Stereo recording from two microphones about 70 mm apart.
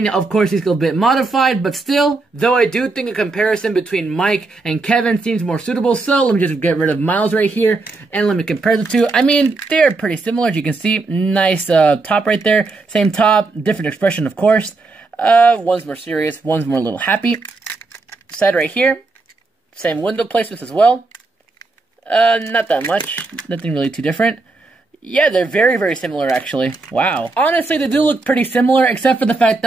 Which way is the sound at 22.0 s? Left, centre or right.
Centre.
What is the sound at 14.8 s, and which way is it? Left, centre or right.
Speech, left.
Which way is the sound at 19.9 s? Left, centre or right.
Left.